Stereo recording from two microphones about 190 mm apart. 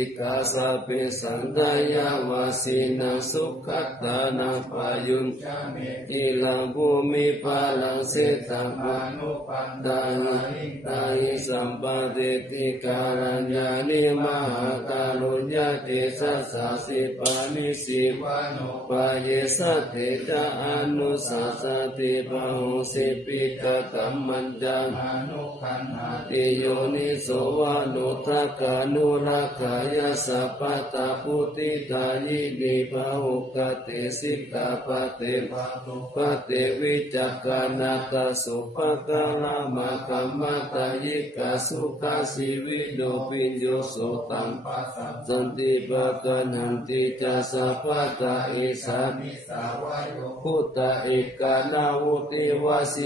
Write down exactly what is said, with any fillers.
กาสเปสันดายาวาสีนังสุขตานังปายุนอิลังภูมิปาลังเสตังอนุปันดานิตาหิสัมปะเตติการัญญานิมหาการุญญาเตสะสะสิปานิสิวานุปะเยสะเตจาอนุสัสสะติปะหุสิปิกะกัมมัญจังอนุขันหาติโยนิโสวานุทักขานุรักขายสัพพะตาพุติทายินิภาหุกเตสิกาปะเตภะตุปะเตวิจักขานาตสุภะกะลามะกัมมะตายิกาสุขะสิวิโดปิญโยโสตังปัสสันติปะกะนันติจัสสะปะตะอิสามิสาวะโยพุตตะเอกานาวุติวาสิ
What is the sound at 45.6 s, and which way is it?
Mantra, 20° left (ahead or behind).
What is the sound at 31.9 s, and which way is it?
Mantra, 15° left (ahead or behind).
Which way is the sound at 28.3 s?
15° left (ahead or behind).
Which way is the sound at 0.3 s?
15° left (ahead or behind).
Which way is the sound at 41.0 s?
15° left (ahead or behind).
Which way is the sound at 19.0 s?
15° left (ahead or behind).